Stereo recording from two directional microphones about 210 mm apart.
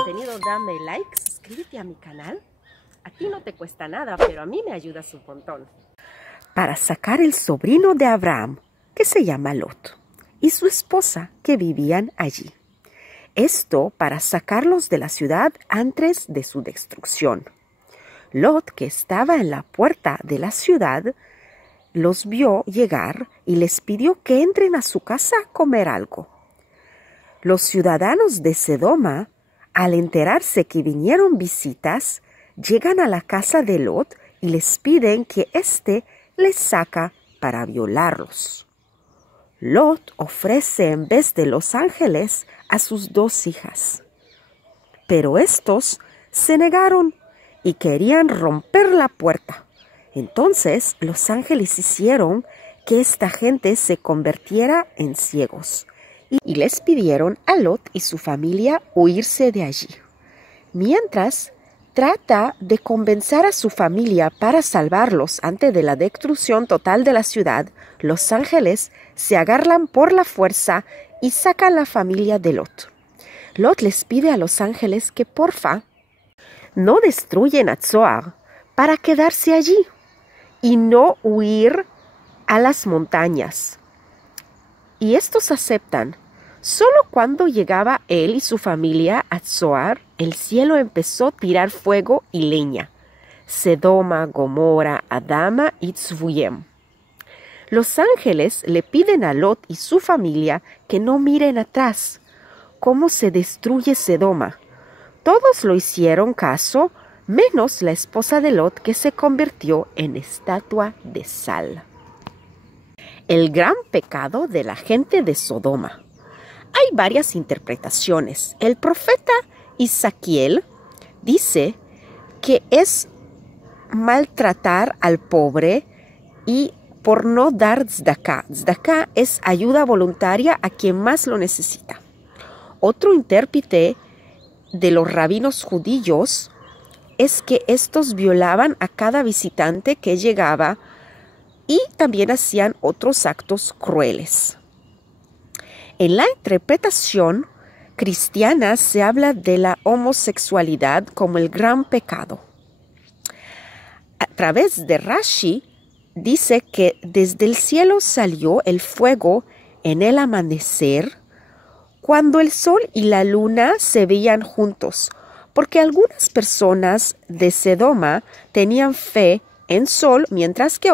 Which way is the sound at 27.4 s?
15° left (ahead or behind).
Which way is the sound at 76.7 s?
5° left (ahead or behind).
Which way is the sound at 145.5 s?
5° left (ahead or behind).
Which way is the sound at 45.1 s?
20° left (ahead or behind).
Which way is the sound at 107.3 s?
5° right (ahead or behind).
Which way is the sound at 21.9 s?
5° left (ahead or behind).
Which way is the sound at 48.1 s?
20° left (ahead or behind).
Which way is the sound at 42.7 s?
25° left (ahead or behind).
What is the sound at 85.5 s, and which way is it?
A woman's voice, 5° right (ahead or behind).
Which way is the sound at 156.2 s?
5° left (ahead or behind).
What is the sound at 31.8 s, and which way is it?
Speech, centre (ahead or behind).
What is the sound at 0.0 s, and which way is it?
A woman's voice, centre (ahead or behind).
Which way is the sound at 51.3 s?
10° left (ahead or behind).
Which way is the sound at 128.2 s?
Centre (ahead or behind).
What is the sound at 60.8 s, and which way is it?
Speech, centre (ahead or behind).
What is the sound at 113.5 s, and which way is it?
A woman's voice, centre (ahead or behind).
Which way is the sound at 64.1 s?
Centre (ahead or behind).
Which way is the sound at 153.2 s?
5° left (ahead or behind).